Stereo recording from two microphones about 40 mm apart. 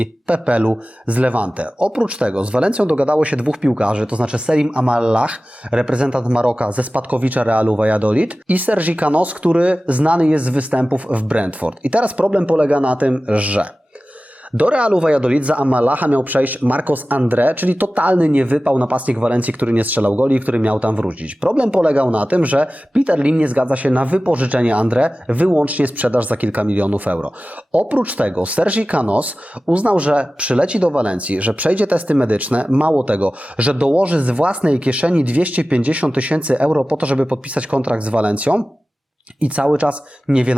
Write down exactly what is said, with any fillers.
Pepelu z Levante. Oprócz tego z Walencją dogadało się dwóch piłkarzy, to znaczy Selim Amallah, reprezentant Maroka ze spadkowicza Realu Valladolid, i Sergi Canos, który znany jest z występów w Brentford. I teraz problem polega na tym, że do Realu Valladolid za Amallaha miał przejść Marcos André, czyli totalny niewypał napastnik Walencji, który nie strzelał goli i który miał tam wrócić. Problem polegał na tym, że Peter Lim nie zgadza się na wypożyczenie André, wyłącznie sprzedaż za kilka milionów euro. Oprócz tego Sergi Canos uznał, że przyleci do Walencji, że przejdzie testy medyczne, mało tego, że dołoży z własnej kieszeni dwieście pięćdziesiąt tysięcy euro po to, żeby podpisać kontrakt z Walencją i cały czas nie wie,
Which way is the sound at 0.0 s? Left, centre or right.
Right.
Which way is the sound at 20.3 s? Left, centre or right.
Right.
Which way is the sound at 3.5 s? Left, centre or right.
Centre.